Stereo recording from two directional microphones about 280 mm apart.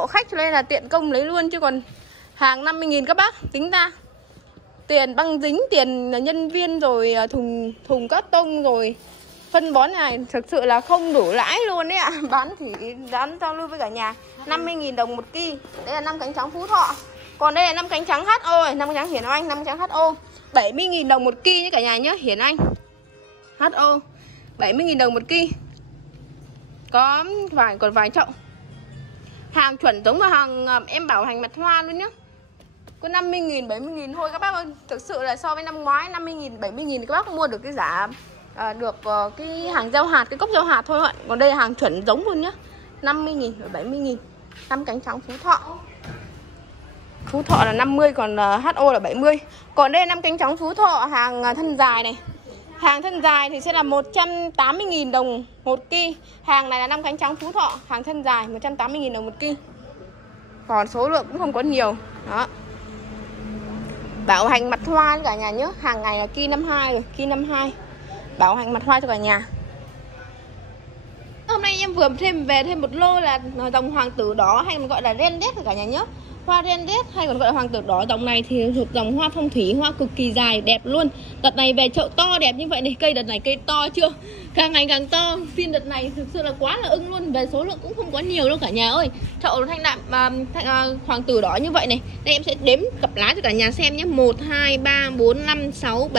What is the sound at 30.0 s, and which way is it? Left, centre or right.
Speech, right.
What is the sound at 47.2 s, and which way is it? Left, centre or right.
A woman's voice, centre.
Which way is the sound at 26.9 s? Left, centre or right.
Right.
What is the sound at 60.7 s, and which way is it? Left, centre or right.
Speech, centre.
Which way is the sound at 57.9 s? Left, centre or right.
Right.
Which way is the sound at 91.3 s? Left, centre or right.
Centre.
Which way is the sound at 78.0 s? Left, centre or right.
Centre.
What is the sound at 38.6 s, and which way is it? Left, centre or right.
A woman's voice, centre.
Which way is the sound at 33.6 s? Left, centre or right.
Centre.